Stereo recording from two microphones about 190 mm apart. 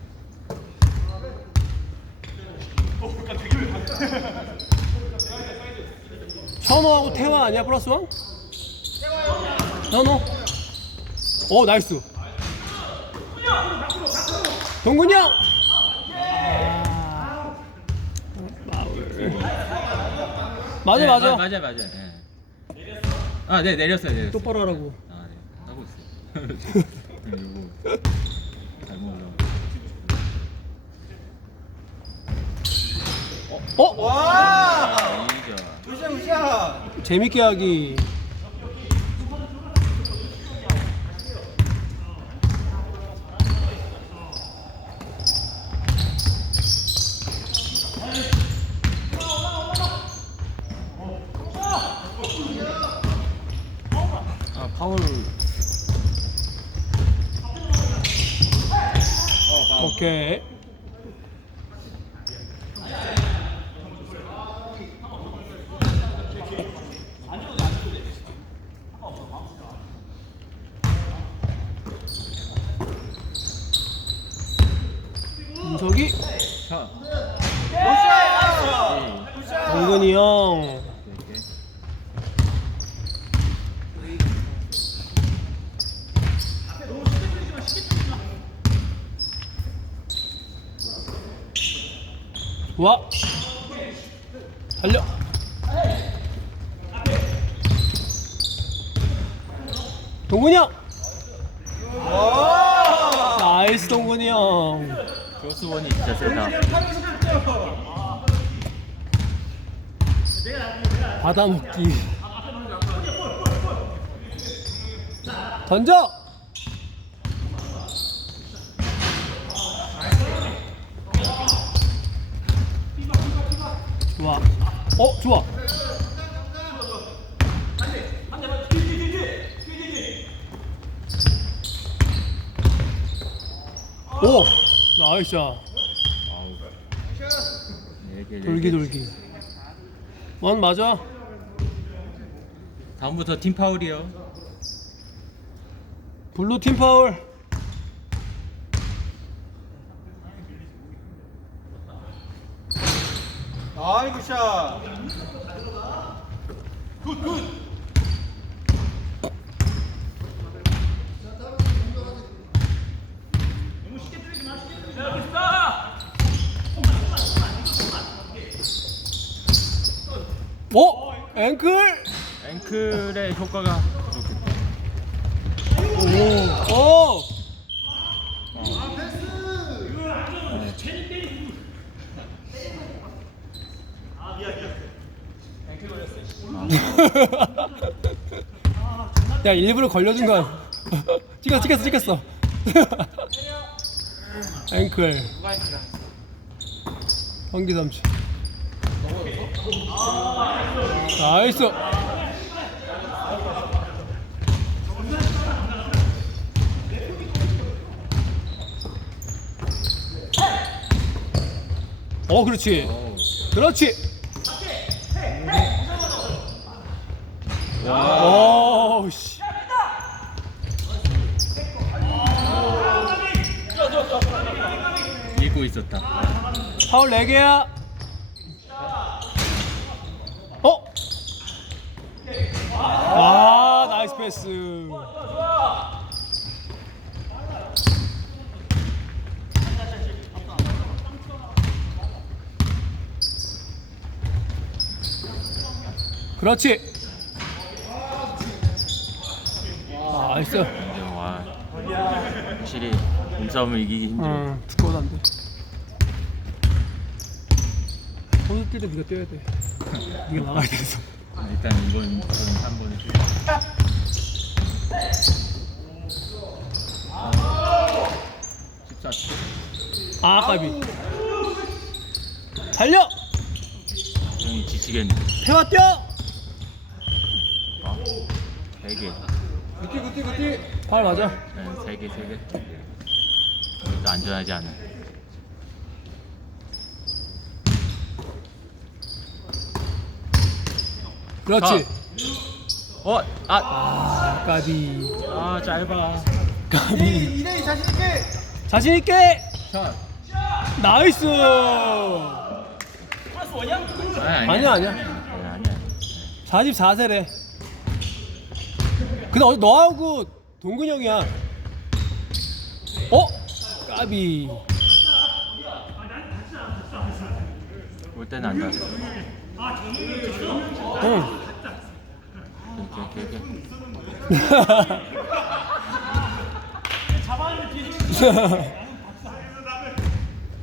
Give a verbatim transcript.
현호하고 태화 아니야 플러스 원? 현호? 오 나이스. 동근이 형! 아... 마울. 맞아 네, 맞아. 맞아 맞아. 네. 아 네 내렸어요 내렸어요. 똑바로 하라고. 아 네 하고 있어요. 이거 잘못 올라. 어? 와! 굿샷 굿샷! 재밌게 하기. 아 파울. 어, 파울. 오케이. 저기 동근이 형 좋아 달려 동근이 형 나이스 동근이 형 조수원이 진짜 세다. 받아먹기. 던져. 좋아. 어 좋아. 오. 나이스. 돌기 돌기. 원 맞아. 다음부터 팀 파울이요. 블루 팀 파울. 아이고 샷. 굿 굿. 오! 앵클! 앵클의 효과가 부족했다. 오! 오! 아, 패스! 아, 미안, 미안. 야 일부러 걸려준 거 찍었어 찍었어 찍었어 앵클 경기 삼치 나이스 어 그렇지 그렇지 오 씨 읽고 있었다 파울 네 개야 어? 아 나이스 패스 그렇지 나이스 와 확실히 몸싸움을 이기기 힘들어 응 두꺼워도 안돼 오늘 뛸 때 네가 뛰어야 돼 네가 나가야 돼서 일단 이번 한 번에 십사 초 아 까비 달려 형이 지치겠네 태화 뛰어 어? 세 개 굿띠 굿띠 굿띠 팔 맞아 네 세 개 세 개 또 안전하지 않아 그렇지 어! 아! 아 까비 아 짧아 까비 이 대 이 자신있게 자신있게 샷 나이스 플러스 원이야? 아니, 아니야 아니야 아니야 아니야 사십사 세래 근데 어디 너하고 동근이 형이야 어? 까비 올 때는 안 닿았어 응 이렇게 이렇게 이렇게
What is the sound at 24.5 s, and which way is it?
A man's voice, 45° left (ahead or behind).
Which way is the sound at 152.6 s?
5° left (ahead or behind).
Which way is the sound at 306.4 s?
40° right (ahead or behind).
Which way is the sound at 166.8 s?
10° right (ahead or behind).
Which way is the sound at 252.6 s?
Centre (ahead or behind).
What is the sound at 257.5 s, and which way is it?
Basketball bounce, 25° right (ahead or behind).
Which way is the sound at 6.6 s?
45° left (ahead or behind).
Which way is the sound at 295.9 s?
35° left (ahead or behind).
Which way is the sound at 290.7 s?
5° left (ahead or behind).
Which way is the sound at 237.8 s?
55° right (ahead or behind).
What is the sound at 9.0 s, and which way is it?
Basketball bounce, 60° right (ahead or behind).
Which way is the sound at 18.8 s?
40° left (ahead or behind).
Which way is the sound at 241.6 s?
30° left (ahead or behind).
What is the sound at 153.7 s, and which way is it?
A man's voice, 20° right (ahead or behind).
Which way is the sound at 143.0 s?
60° left (ahead or behind).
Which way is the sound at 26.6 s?
40° left (ahead or behind).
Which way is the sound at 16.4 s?
40° left (ahead or behind).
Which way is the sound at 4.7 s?
20° right (ahead or behind).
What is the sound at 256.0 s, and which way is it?
Basketball bounce, 50° right (ahead or behind).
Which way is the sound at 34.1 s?
20° right (ahead or behind).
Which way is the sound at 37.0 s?
30° left (ahead or behind).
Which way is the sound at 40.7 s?
45° left (ahead or behind).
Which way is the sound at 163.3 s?
25° left (ahead or behind).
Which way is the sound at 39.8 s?
50° left (ahead or behind).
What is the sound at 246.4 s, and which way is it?
Speech, 40° right (ahead or behind).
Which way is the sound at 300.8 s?
40° left (ahead or behind).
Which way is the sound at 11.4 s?
40° left (ahead or behind).